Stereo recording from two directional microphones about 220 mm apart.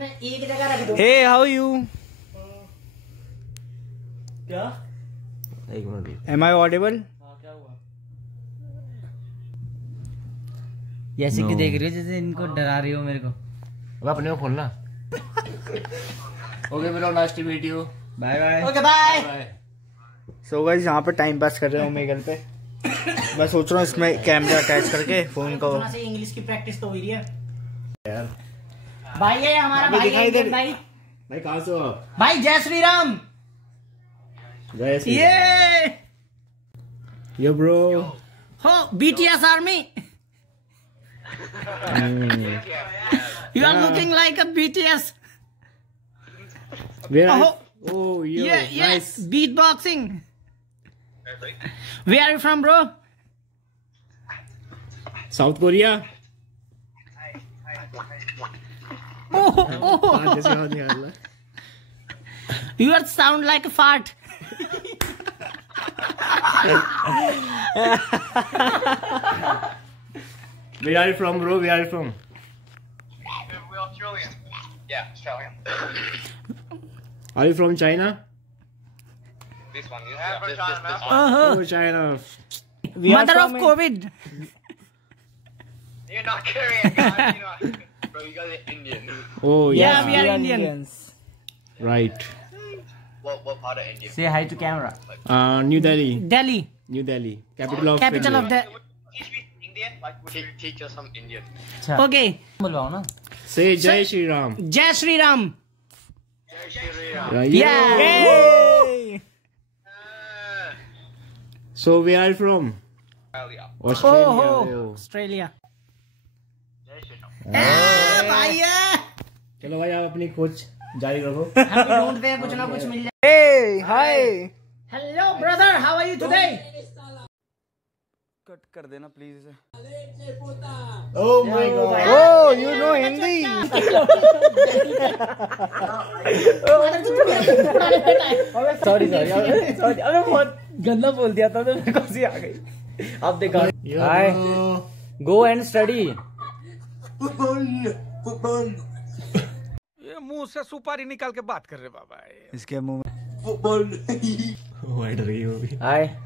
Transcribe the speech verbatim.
एक जगह रख दो। Hey how you? क्या? एक मिनट। M I audible? हाँ क्या हुआ? ऐसे क्यों देख रही हो जैसे इनको डरा रही हो मेरे को? अब अपने को खोलना। Okay bro, nice to meet you. Bye bye. Okay bye. So guys यहाँ पे टाइम पास कर रहे हो मेगल पे। मैं सोच रहा हूँ इसमें कैमरा अटैच करके फोन को। इंग्लिश की प्रैक्टिस तो हो रही है यार। भाई ये हमारा भाई दिखाई दे। भाई भाई कहाँ से हो आप? भाई जय श्री राम। जय श्री ये यो ब्रो हो BTS army. You are looking like a BTS. Oh, yo, yeah, yeah, nice. Beatboxing. Where are you from, bro? South Korea. Oh, oh. You are sound like a fart. Where are you from, bro? Where are you from? We're Australian. Yeah, Australian. Are you from China? This one, yeah. yeah from China. This, this one. Uh-huh. Oh, China. We Mother of COVID. You're not Korean, guys. You know, bro, you guys are Indian. Oh, yeah. Yeah, we are we Indians. Indians. Right. What, what part of India? Say hi to camera. Uh, New Delhi. Delhi. New Delhi. Capital oh, of Capital India. of the. Teach me Indian. Like, teach, teach us some Indian. Okay. Say Jai Shri Ram. Jai Shri Ram. Yeah. Yay. So where are you from? Australia. Australia. Oh, Australia. भाई चलो भाई आप अपनी खोज जारी रखो। हम ढूंढते हैं कुछ ना कुछ मिल जाए। Hey, hi. Hello brother, how are you today? Cut कर देना प्लीज इसे। Oh my God. Oh, you know Hindi. Sorry sorry sorry अबे बहुत गंदा बोल दिया था तो मेरे को सी आ गई। आप देखा। Hi. Go and study. ये मुंह से सुपारी निकाल के बात कर रहे बाबा। इसके मुंह में फुटबॉल। वाइड रही होगी। Hi.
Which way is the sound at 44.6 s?
50° right (ahead or behind).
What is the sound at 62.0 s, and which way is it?
A woman's voice, 45° right (ahead or behind).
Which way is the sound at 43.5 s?
50° right (ahead or behind).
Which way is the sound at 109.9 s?
Centre (ahead or behind).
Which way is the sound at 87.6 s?
55° right (ahead or behind).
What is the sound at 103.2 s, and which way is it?
Speech, 55° right (ahead or behind).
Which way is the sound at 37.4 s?
50° right (ahead or behind).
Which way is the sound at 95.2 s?
55° right (ahead or behind).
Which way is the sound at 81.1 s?
55° right (ahead or behind).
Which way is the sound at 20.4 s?
5° left (ahead or behind).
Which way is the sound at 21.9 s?
35° left (ahead or behind).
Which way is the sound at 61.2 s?
45° right (ahead or behind).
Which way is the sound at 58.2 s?
10° left (ahead or behind).